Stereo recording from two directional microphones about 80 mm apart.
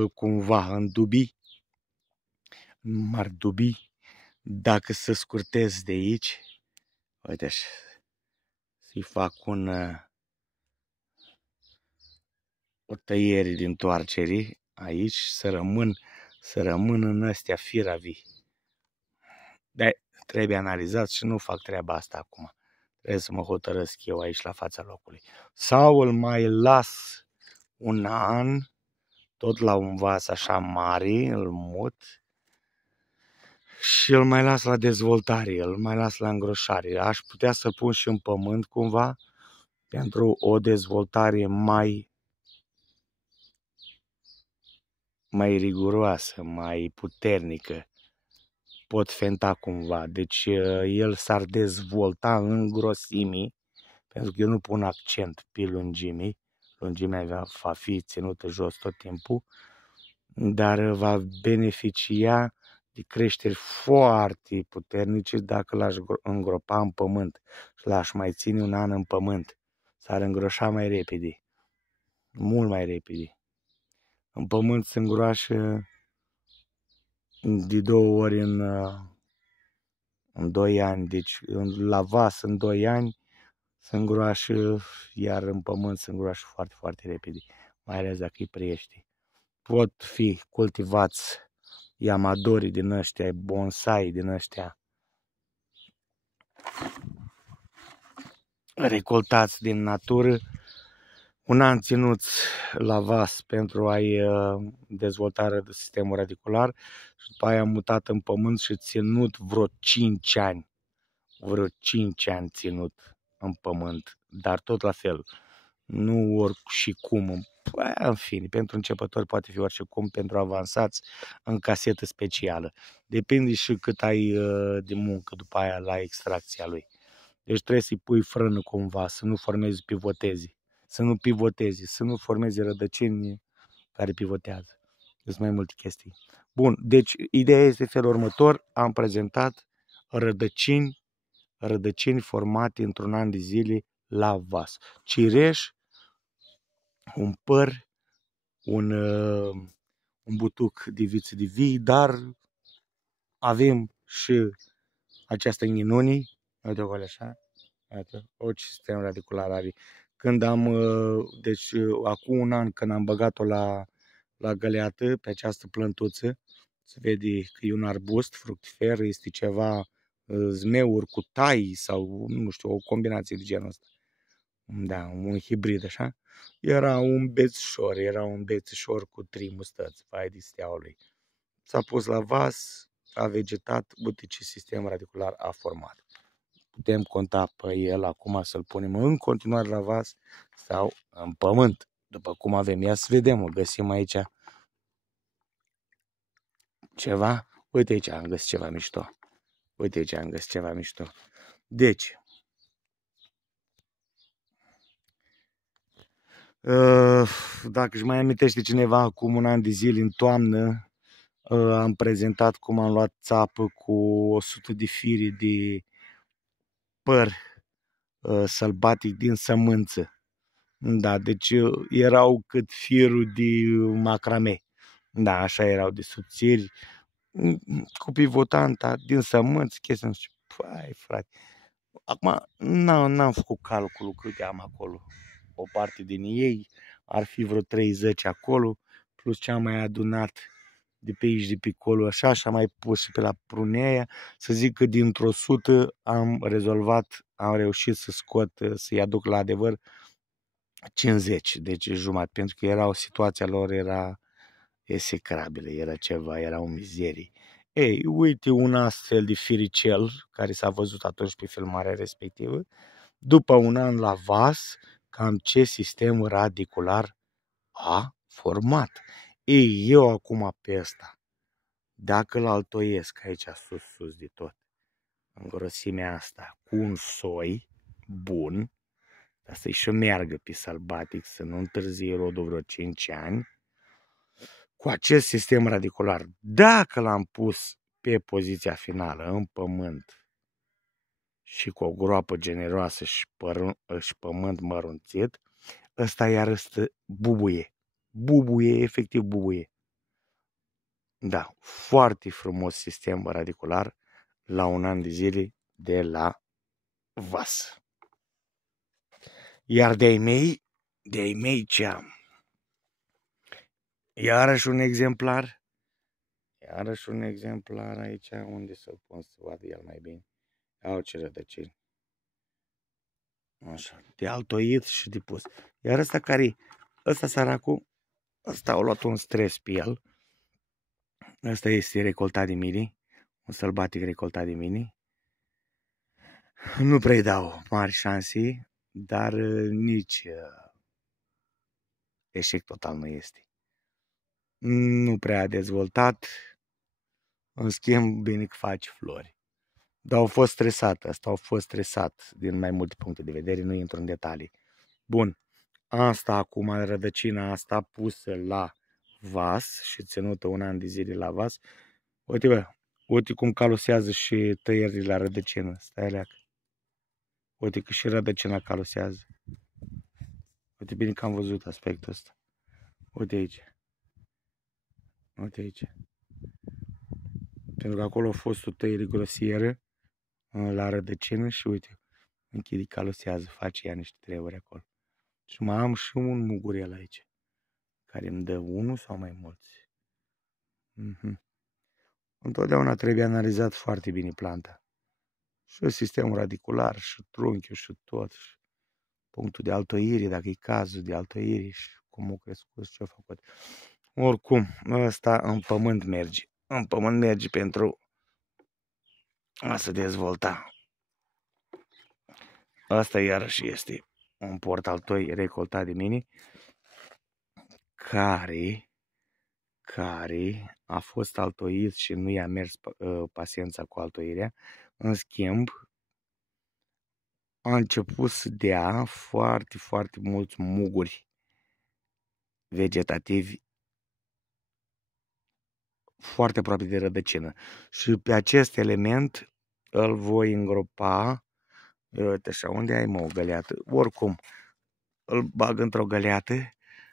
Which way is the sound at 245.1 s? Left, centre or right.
Left.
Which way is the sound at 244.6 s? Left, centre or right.
Left.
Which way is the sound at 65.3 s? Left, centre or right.
Left.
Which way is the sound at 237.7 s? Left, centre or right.
Left.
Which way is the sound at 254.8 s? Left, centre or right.
Left.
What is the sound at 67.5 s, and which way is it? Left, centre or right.
Speech, left.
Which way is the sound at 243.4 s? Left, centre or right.
Left.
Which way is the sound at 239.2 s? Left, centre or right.
Centre.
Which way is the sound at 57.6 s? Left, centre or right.
Left.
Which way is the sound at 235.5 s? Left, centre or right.
Centre.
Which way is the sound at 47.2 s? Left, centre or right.
Centre.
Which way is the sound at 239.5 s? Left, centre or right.
Centre.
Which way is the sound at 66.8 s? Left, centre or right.
Left.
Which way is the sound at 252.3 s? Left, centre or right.
Left.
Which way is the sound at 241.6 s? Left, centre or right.
Left.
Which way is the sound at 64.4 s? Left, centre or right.
Left.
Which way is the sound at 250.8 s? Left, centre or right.
Left.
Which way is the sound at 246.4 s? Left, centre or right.
Left.